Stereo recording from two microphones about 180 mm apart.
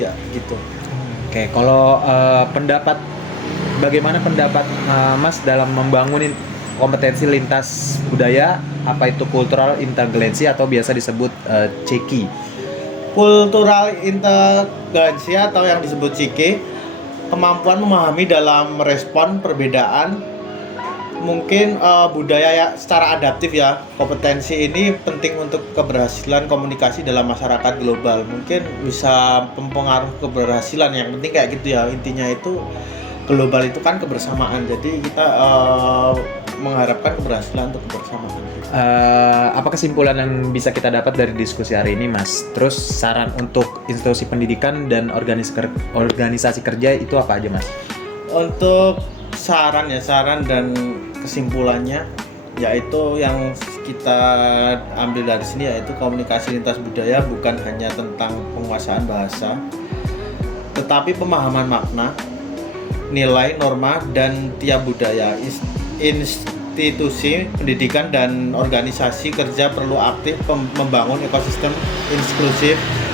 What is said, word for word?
ya gitu. Oke, kalau uh, pendapat bagaimana pendapat uh, Mas dalam membangun kompetensi lintas budaya, apa itu cultural intelligence atau biasa disebut uh, C I K I? Cultural intelligence atau yang disebut C I K I, kemampuan memahami dalam merespon perbedaan, mungkin uh, budaya ya, secara adaptif ya. Kompetensi ini penting untuk keberhasilan komunikasi dalam masyarakat global. Mungkin bisa mempengaruhi keberhasilan, yang penting kayak gitu ya. Intinya itu global itu kan kebersamaan. Jadi kita uh, mengharapkan keberhasilan untuk kebersamaan. Uh, apa kesimpulan yang bisa kita dapat dari diskusi hari ini, Mas? Terus saran untuk institusi pendidikan dan organisasi, organisasi kerja itu apa aja, Mas? Untuk saran ya, saran dan kesimpulannya yaitu yang kita ambil dari sini yaitu komunikasi lintas budaya bukan hanya tentang penguasaan bahasa, tetapi pemahaman makna, nilai, norma, dan tiap budaya. Institusi pendidikan dan organisasi kerja perlu aktif membangun ekosistem inklusif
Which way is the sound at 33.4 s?
40° left (ahead or behind).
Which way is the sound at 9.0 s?
40° left (ahead or behind).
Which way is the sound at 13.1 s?
40° left (ahead or behind).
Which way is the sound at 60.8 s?
45° left (ahead or behind).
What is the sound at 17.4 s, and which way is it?
Speech, 40° left (ahead or behind).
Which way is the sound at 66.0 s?
45° left (ahead or behind).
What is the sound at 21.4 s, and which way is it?
Speech, 40° left (ahead or behind).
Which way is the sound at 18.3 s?
40° left (ahead or behind).